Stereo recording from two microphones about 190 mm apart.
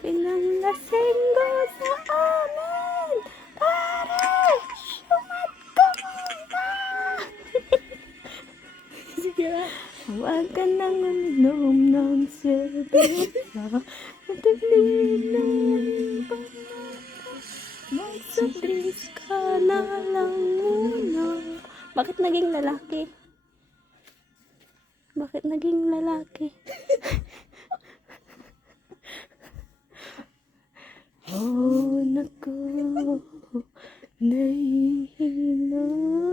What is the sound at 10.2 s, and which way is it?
Music, 10° left (ahead or behind).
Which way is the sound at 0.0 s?
5° right (ahead or behind).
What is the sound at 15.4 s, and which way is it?
Music, 40° right (ahead or behind).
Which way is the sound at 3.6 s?
5° left (ahead or behind).